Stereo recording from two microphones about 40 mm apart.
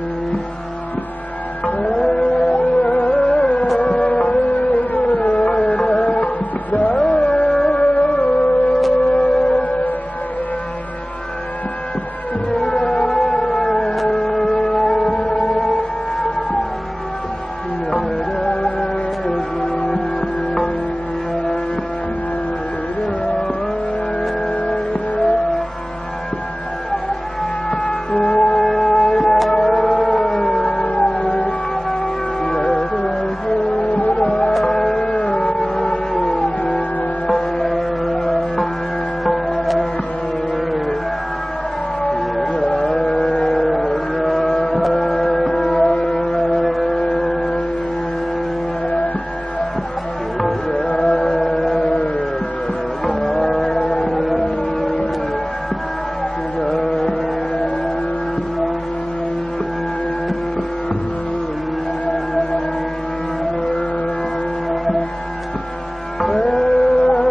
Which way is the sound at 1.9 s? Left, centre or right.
Centre.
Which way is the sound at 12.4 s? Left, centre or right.
Left.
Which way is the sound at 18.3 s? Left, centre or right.
Left.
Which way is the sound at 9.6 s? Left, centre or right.
Left.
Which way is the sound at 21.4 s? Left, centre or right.
Left.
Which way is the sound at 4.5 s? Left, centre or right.
Left.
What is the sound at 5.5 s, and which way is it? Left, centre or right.
Music, left.